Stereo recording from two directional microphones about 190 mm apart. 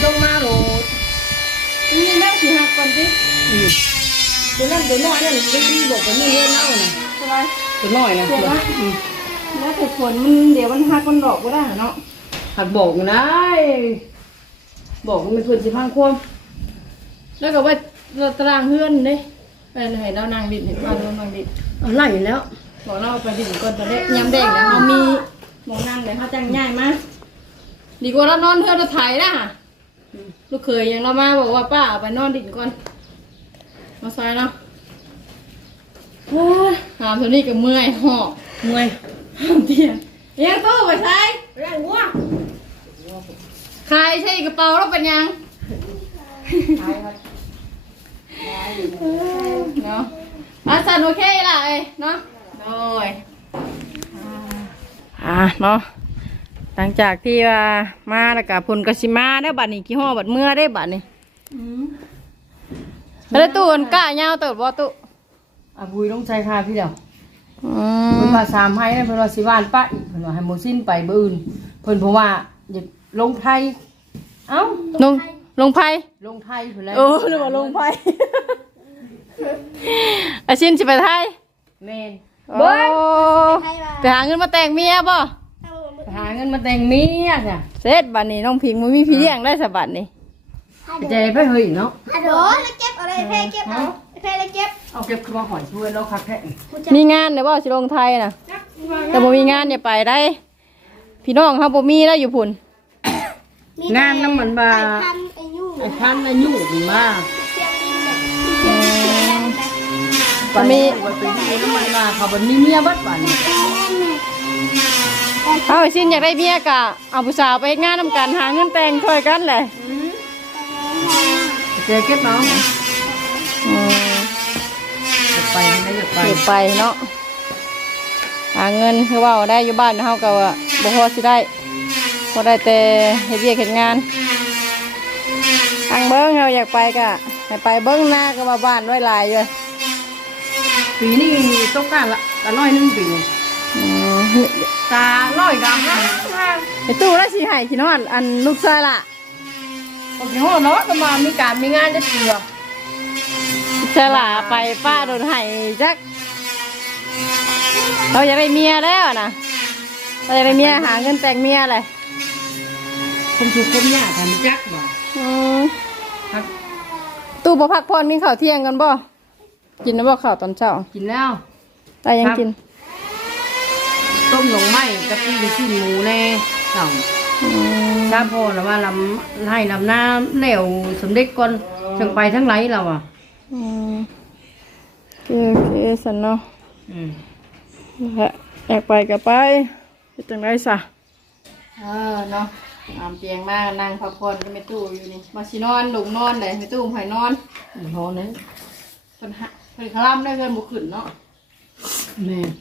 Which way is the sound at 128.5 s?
5° left (ahead or behind).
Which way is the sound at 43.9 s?
10° right (ahead or behind).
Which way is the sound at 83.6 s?
15° left (ahead or behind).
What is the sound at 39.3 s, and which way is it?
A woman's voice, 30° right (ahead or behind).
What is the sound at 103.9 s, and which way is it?
A woman's voice, 5° right (ahead or behind).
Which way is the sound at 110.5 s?
Centre (ahead or behind).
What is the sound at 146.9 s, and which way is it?
Speech, 15° left (ahead or behind).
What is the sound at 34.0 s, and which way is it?
A woman's voice, 25° right (ahead or behind).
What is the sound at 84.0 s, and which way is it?
A woman's voice, centre (ahead or behind).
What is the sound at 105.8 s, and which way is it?
Speech, 25° right (ahead or behind).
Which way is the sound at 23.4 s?
Centre (ahead or behind).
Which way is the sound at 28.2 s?
25° right (ahead or behind).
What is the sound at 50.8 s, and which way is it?
Child singing, 25° right (ahead or behind).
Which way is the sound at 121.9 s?
15° right (ahead or behind).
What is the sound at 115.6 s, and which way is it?
A woman's voice, 10° left (ahead or behind).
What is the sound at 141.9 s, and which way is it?
Speech, centre (ahead or behind).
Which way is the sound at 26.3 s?
30° right (ahead or behind).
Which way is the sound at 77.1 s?
20° left (ahead or behind).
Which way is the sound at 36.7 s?
20° right (ahead or behind).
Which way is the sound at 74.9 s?
Centre (ahead or behind).